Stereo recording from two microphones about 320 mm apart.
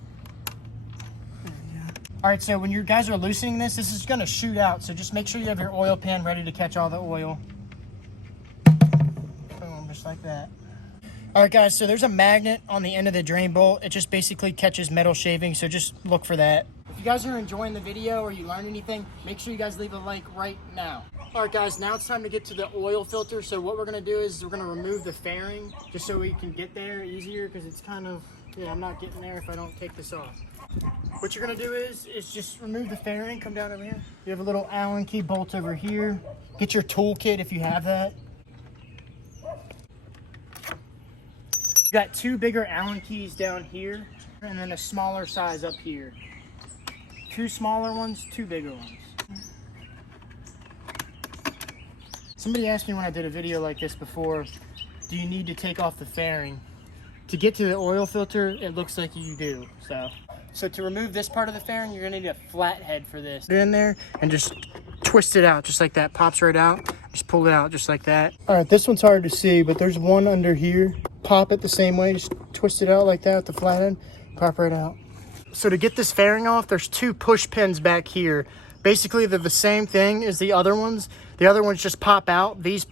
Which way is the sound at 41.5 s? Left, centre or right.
Centre.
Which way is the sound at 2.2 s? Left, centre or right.
Centre.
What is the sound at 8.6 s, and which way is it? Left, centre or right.
Music, centre.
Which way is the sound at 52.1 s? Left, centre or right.
Centre.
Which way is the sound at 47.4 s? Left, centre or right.
Centre.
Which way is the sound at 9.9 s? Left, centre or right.
Centre.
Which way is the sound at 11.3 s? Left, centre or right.
Left.